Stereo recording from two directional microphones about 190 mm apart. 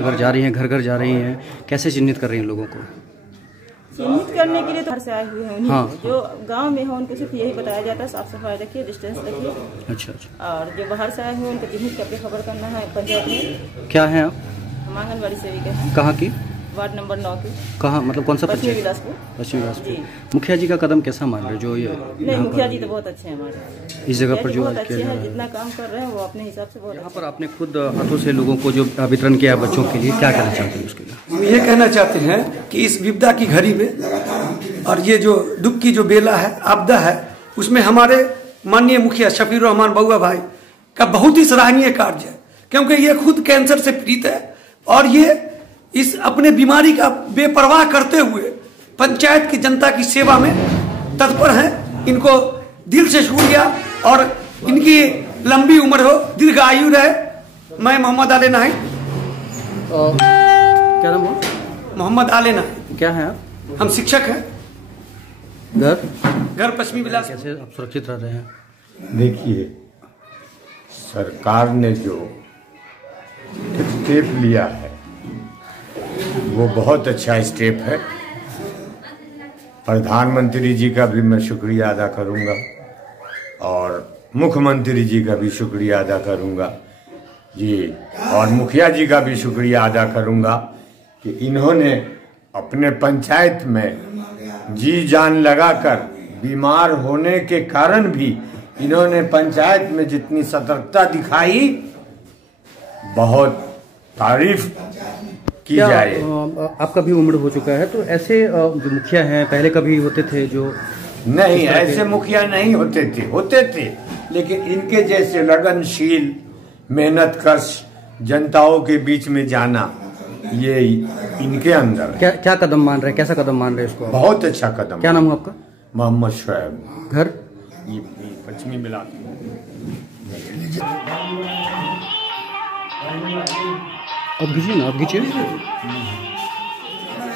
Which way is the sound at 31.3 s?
10° right (ahead or behind).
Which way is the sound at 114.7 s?
20° right (ahead or behind).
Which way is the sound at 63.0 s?
15° left (ahead or behind).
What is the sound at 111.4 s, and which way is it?
A man's voice, 10° right (ahead or behind).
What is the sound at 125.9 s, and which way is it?
A man's voice, 10° right (ahead or behind).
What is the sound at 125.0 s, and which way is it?
Speech, 10° left (ahead or behind).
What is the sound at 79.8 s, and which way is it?
A man's voice, 5° right (ahead or behind).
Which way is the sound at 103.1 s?
10° right (ahead or behind).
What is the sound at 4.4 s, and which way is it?
A woman's voice, 10° right (ahead or behind).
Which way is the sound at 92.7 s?
10° right (ahead or behind).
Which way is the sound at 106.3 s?
10° left (ahead or behind).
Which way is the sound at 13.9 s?
5° left (ahead or behind).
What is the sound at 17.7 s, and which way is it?
A man's voice, 5° left (ahead or behind).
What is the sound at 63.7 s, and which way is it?
A man's voice, 10° right (ahead or behind).